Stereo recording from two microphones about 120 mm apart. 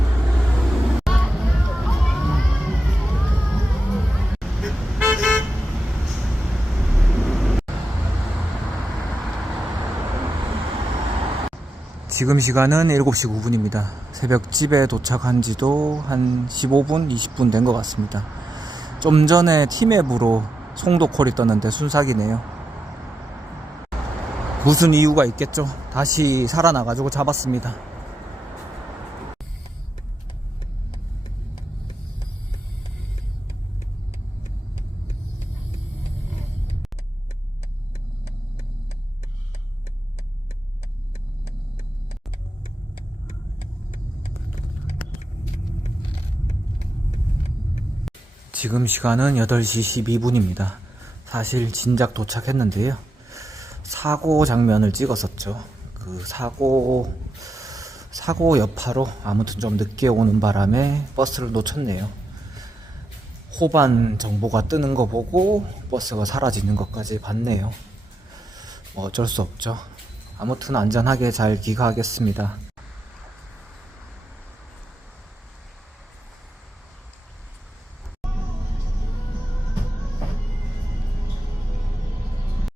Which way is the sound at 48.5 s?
15° right (ahead or behind).